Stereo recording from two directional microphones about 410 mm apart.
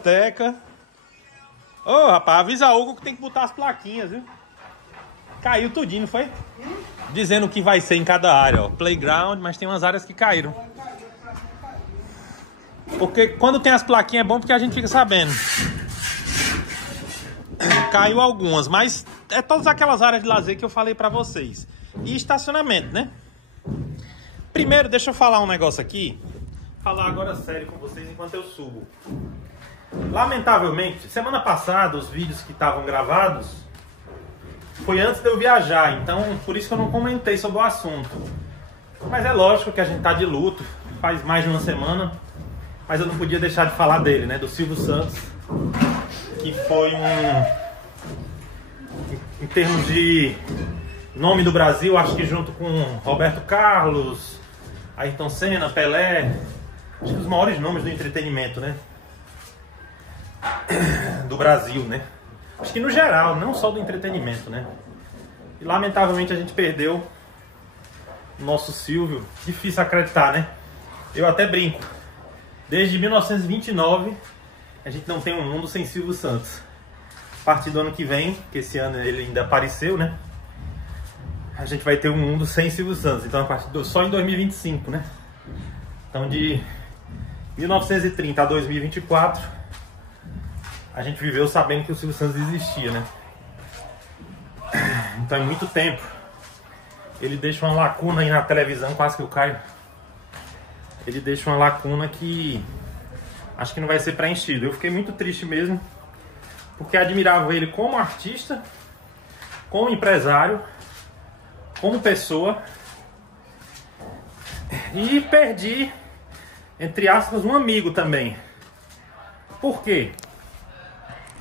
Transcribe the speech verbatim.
Teca. Ô, oh, rapaz, avisa a Hugo que tem que botar as plaquinhas, viu? Caiu tudinho, não foi? Hum? Dizendo o que vai ser em cada área, ó. Playground, mas tem umas áreas que caíram. Porque quando tem as plaquinhas é bom porque a gente fica sabendo. Caiu algumas, mas é todas aquelas áreas de lazer que eu falei pra vocês. E estacionamento, né? Primeiro, deixa eu falar um negócio aqui. Falar agora sério com vocês enquanto eu subo. Lamentavelmente, semana passada, os vídeos que estavam gravados foi antes de eu viajar. Então, por isso que eu não comentei sobre o assunto. Mas é lógico que a gente tá de luto. Faz mais de uma semana. Mas eu não podia deixar de falar dele, né? Do Silvio Santos. Que foi um... Em termos de nome do Brasil, acho que junto com Roberto Carlos, Ayrton Senna, Pelé, acho que os maiores nomes do entretenimento, né? Do Brasil, né? Acho que no geral, não só do entretenimento, né? E lamentavelmente a gente perdeu o nosso Silvio. Difícil acreditar, né? Eu até brinco. Desde mil novecentos e vinte e nove, a gente não tem um mundo sem Silvio Santos. A partir do ano que vem, que esse ano ele ainda apareceu, né? A gente vai ter um mundo sem Silvio Santos. Então, a partir do, só em dois mil e vinte e cinco, né? Então, de mil novecentos e trinta a dois mil e vinte e quatro, a gente viveu sabendo que o Silvio Santos existia, né? Então, é muito tempo. Ele deixa uma lacuna aí na televisão, quase que eu caio. Ele deixa uma lacuna que acho que não vai ser preenchido. Eu fiquei muito triste mesmo, porque admirava ele como artista, como empresário, como pessoa. E perdi, entre aspas, um amigo também. Por quê?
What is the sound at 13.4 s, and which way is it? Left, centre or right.
A man's voice, centre.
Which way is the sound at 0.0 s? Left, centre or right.
Centre.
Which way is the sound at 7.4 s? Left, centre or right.
Centre.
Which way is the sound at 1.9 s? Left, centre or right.
Centre.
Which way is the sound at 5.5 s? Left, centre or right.
Centre.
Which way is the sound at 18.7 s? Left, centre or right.
Centre.